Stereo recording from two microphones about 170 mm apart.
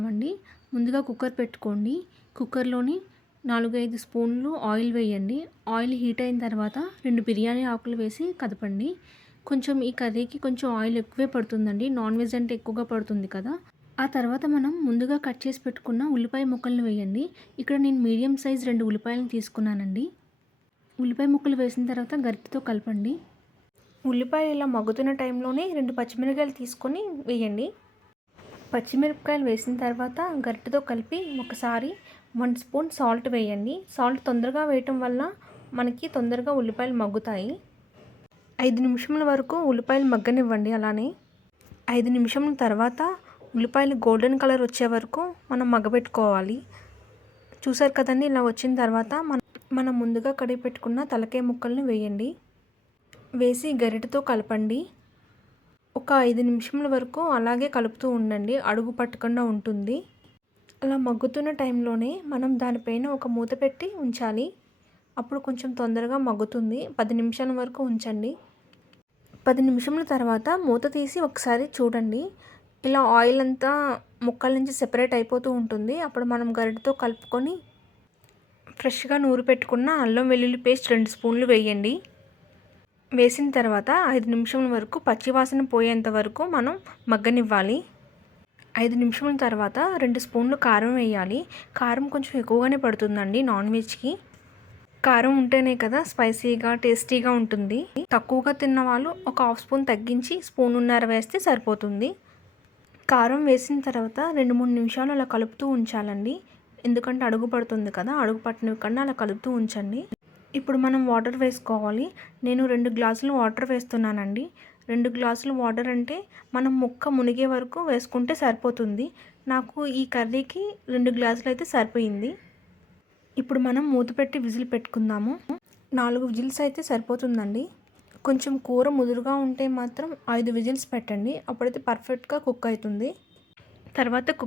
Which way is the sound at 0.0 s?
5° left (ahead or behind).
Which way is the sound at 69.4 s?
15° left (ahead or behind).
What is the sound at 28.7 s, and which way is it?
A woman's voice, 10° right (ahead or behind).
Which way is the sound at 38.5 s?
15° left (ahead or behind).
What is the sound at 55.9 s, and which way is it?
Speech, 15° left (ahead or behind).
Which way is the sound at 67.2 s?
10° left (ahead or behind).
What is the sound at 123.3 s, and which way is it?
Speech, 10° left (ahead or behind).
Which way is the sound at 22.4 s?
5° left (ahead or behind).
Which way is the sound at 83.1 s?
15° left (ahead or behind).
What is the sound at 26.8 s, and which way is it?
A woman's voice, 5° left (ahead or behind).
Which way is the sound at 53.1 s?
15° left (ahead or behind).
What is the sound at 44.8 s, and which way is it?
Speech, 10° left (ahead or behind).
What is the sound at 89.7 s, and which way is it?
Speech, 15° left (ahead or behind).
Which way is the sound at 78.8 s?
15° left (ahead or behind).